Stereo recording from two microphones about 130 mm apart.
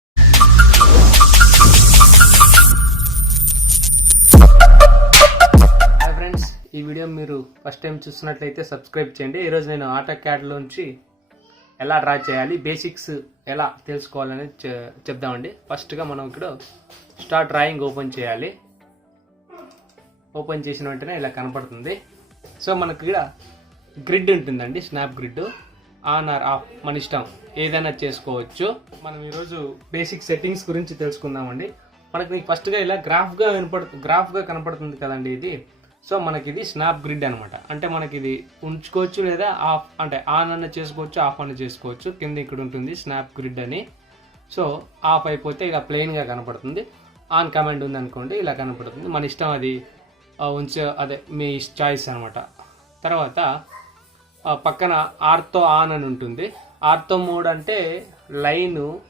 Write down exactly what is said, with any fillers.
ఈ వీడియో మీరు first time చూస్తున్నట్లయితే సబ్స్క్రైబ్ చేయండి. ఈరోజు నేను ఆటోక్యాడ్ లోంచి ఎలా డ్రా చేయాలి, బేసిక్స్ ఎలా తెలుసుకోవాలని చెప్దామండి. ఫస్ట్గా మనం ఇక్కడ స్టార్ట్ డ్రాయింగ్ ఓపెన్ చేయాలి. ఓపెన్ చేసిన వెంటనే ఇలా కనపడుతుంది. సో మనకు ఇక్కడ గ్రిడ్ ఉంటుందండి, snap grid. On are of మన ఇష్టం, ఏదైనా చేసుకోవచ్చు. మనం ఈరోజు బేసిక్ సెట్టింగ్స్ గురించి తెలుసుకుందామండి. మనకి ఫస్ట్గా ఇలా గ్రాఫ్గా వినపడు గ్రాఫ్గా కనపడుతుంది కదండి ఇది. సో మనకి ఇది స్నాప్ గ్రిడ్ అనమాట. అంటే మనకి ఇది ఉంచుకోవచ్చు లేదా ఆఫ్, అంటే ఆన్ అన్న చేసుకోవచ్చు, ఆఫ్ అన్న చేసుకోవచ్చు. కింద ఇక్కడ ఉంటుంది స్నాప్ గ్రిడ్ అని. సో ఆఫ్ అయిపోతే ఇలా ప్లెయిన్గా కనపడుతుంది. ఆన్ కమాండ్ ఉంది అనుకోండి, ఇలా కనపడుతుంది. మన ఇష్టం, అది ఉంచే అదే మీ చాయిస్ అనమాట. తర్వాత పక్కన ఆర్తో ఆన్ అని ఉంటుంది. ఆర్తో మోడ్ అంటే లైన్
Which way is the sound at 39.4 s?
60° right (ahead or behind).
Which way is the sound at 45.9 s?
30° right (ahead or behind).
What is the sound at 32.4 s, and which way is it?
Speech, 35° right (ahead or behind).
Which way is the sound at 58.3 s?
20° right (ahead or behind).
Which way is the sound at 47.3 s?
40° right (ahead or behind).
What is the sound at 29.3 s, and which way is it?
Speech, 30° right (ahead or behind).